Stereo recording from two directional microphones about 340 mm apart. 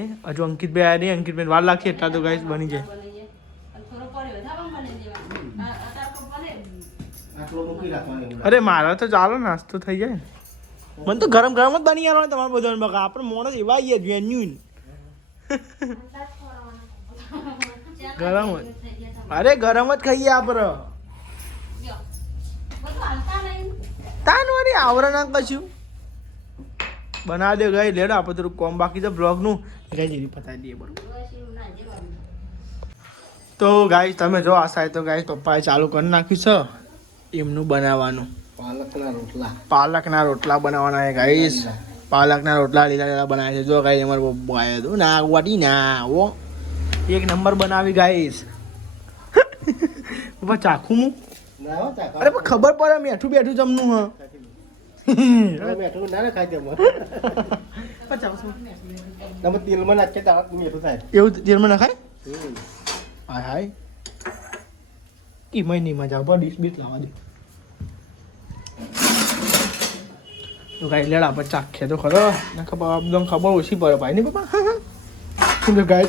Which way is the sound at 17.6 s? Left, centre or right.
Centre.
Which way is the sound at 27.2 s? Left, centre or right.
Centre.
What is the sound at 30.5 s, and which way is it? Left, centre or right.
Speech, centre.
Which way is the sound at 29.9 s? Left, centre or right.
Right.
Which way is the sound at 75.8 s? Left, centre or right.
Centre.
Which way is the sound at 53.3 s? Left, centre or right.
Centre.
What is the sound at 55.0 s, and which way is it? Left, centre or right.
A man's voice, centre.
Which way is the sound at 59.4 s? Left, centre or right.
Right.